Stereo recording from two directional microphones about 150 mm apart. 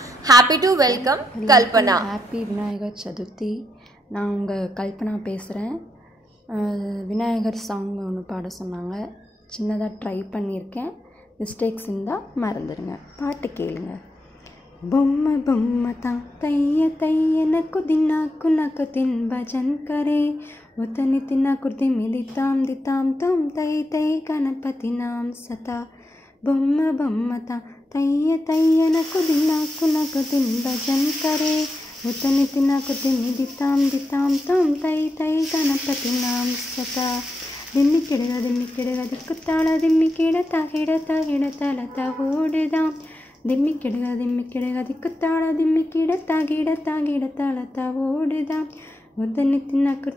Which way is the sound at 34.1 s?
15° left (ahead or behind).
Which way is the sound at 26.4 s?
10° left (ahead or behind).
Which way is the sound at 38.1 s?
25° left (ahead or behind).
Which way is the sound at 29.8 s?
5° left (ahead or behind).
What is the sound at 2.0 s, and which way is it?
A woman's voice, centre (ahead or behind).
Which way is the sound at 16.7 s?
15° left (ahead or behind).